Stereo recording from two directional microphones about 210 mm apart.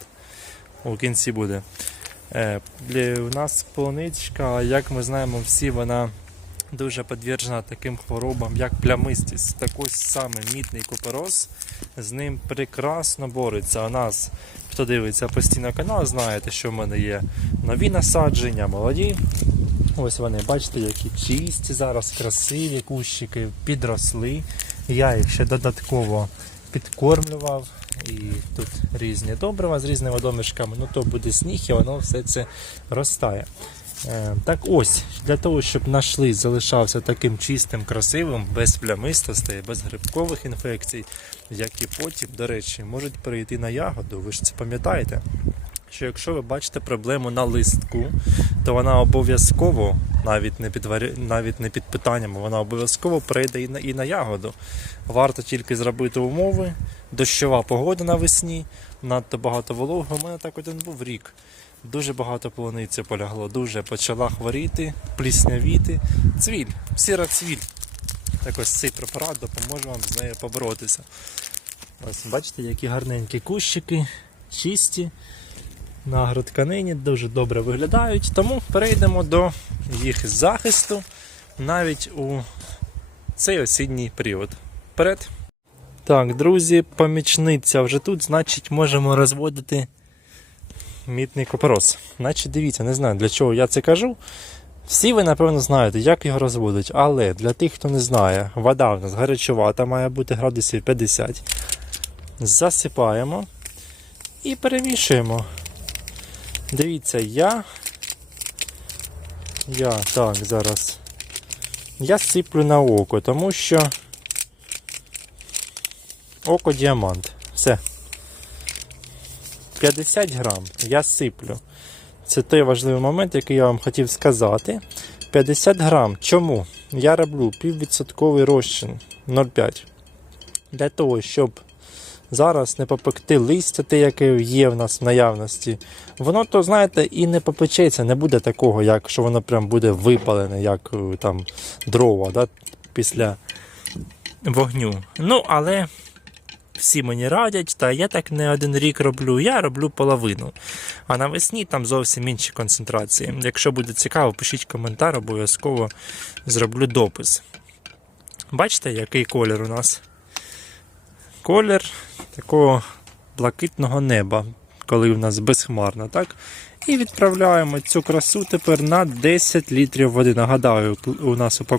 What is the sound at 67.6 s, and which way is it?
Crumpling, 15° right (ahead or behind).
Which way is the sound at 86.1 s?
5° right (ahead or behind).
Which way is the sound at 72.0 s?
15° left (ahead or behind).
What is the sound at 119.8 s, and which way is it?
Speech, 10° right (ahead or behind).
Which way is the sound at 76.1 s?
35° left (ahead or behind).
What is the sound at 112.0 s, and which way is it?
Speech, centre (ahead or behind).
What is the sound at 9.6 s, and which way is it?
Speech, 20° right (ahead or behind).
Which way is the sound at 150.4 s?
Centre (ahead or behind).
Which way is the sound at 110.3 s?
20° right (ahead or behind).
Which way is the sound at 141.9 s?
5° left (ahead or behind).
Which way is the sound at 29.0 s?
15° left (ahead or behind).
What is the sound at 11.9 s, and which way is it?
Speech, centre (ahead or behind).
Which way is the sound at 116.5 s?
Centre (ahead or behind).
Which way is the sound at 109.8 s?
5° left (ahead or behind).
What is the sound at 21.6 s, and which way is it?
Speech, 25° left (ahead or behind).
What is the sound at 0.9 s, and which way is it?
Speech, centre (ahead or behind).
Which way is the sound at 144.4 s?
5° left (ahead or behind).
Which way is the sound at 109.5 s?
20° right (ahead or behind).